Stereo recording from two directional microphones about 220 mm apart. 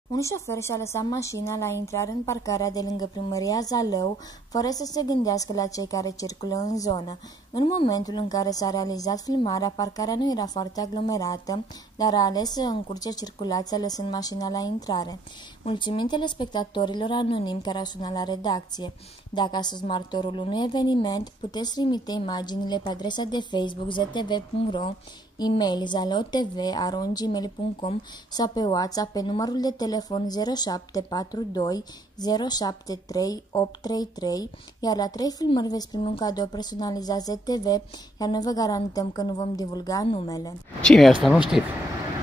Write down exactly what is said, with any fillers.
Un șofer și-a lăsat mașina la intrare în parcarea de lângă primăria Zalău, fără să se gândească la cei care circulă în zonă. În momentul în care s-a realizat filmarea, parcarea nu era foarte aglomerată, dar a ales să încurce circulația lăsând mașina la intrare. Mulțumim telespectatorilor anonimi care au sunat la redacție. Dacă a fost martorul unui eveniment, puteți trimite imaginile pe adresa de Facebook z t v punct r o, e-mail zalautv arond gmail punct com sau pe WhatsApp pe numărul de telefon zero șapte patru doi zero șapte trei opt trei trei, iar la trei filmări veți primi un cadou personalizat Z T V, iar noi vă garantăm că nu vom divulga numele. Cine e asta? Nu știți?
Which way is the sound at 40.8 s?
Centre (ahead or behind).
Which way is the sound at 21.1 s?
20° left (ahead or behind).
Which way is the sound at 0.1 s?
15° left (ahead or behind).